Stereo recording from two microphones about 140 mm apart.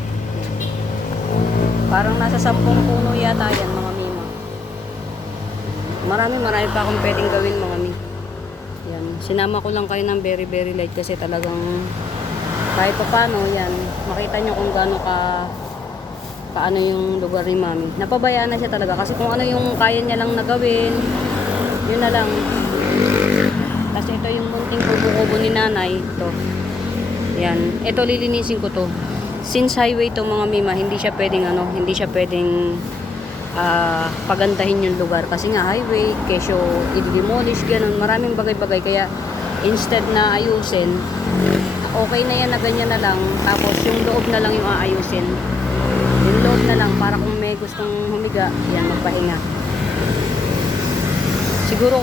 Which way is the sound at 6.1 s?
25° right (ahead or behind).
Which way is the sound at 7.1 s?
20° left (ahead or behind).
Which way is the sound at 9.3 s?
45° left (ahead or behind).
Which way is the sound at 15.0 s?
30° left (ahead or behind).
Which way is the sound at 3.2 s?
10° right (ahead or behind).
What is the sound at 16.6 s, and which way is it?
Speech, 30° left (ahead or behind).